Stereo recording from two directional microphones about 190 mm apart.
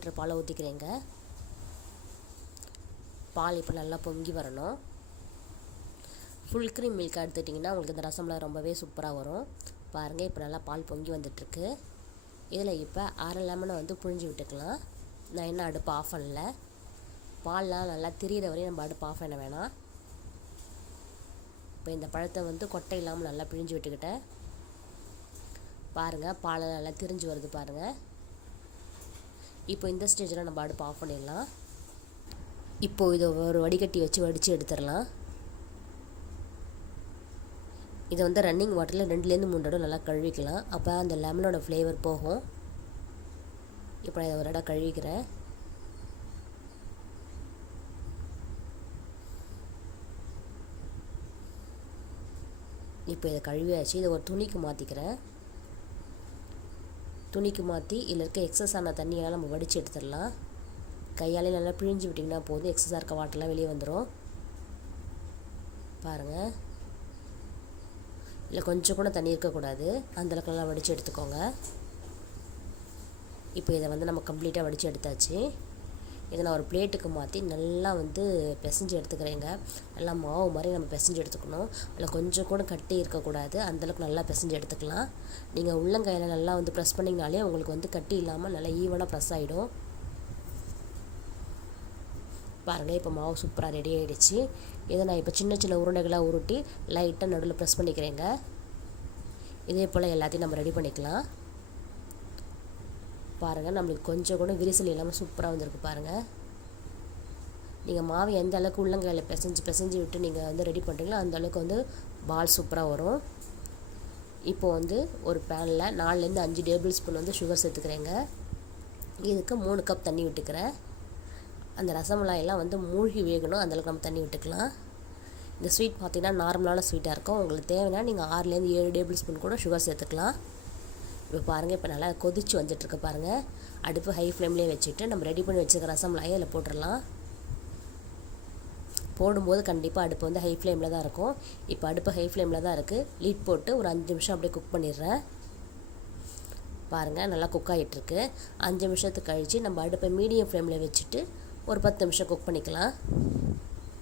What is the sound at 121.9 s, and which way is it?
A woman's voice, 40° left (ahead or behind).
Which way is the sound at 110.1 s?
40° left (ahead or behind).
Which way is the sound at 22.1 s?
40° left (ahead or behind).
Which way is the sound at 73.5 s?
45° left (ahead or behind).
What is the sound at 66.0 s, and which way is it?
A woman's voice, 40° left (ahead or behind).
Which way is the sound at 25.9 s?
40° left (ahead or behind).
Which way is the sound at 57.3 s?
40° left (ahead or behind).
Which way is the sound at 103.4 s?
40° left (ahead or behind).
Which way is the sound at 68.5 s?
40° left (ahead or behind).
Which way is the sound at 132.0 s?
40° left (ahead or behind).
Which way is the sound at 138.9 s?
40° left (ahead or behind).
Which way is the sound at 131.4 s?
45° left (ahead or behind).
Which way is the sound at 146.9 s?
45° left (ahead or behind).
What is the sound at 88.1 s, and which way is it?
A woman's voice, 40° left (ahead or behind).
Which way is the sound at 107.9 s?
40° left (ahead or behind).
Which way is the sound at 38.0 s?
45° left (ahead or behind).